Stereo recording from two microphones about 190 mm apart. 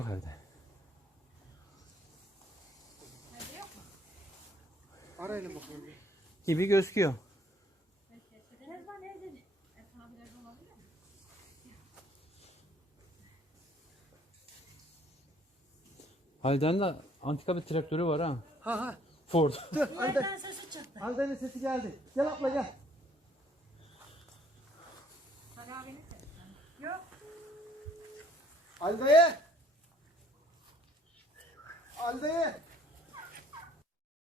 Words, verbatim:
Evde. Evde yok mu? Arayalım bakalım. Gibi gözüküyor. Ne zaman evde? Esabiler olabilir mi? Halden de antika bir traktörü var ha. Ha ha. Ford. Dur, Halden sesi çıktı. Halden'in sesi geldi. Gel abla gel. Hadi abinin sesi. Yok. Halde'ye. Halde'ye.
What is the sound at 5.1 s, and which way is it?
Speech, 10° right (ahead or behind).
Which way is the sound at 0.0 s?
20° left (ahead or behind).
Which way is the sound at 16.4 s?
30° left (ahead or behind).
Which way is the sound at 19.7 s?
5° right (ahead or behind).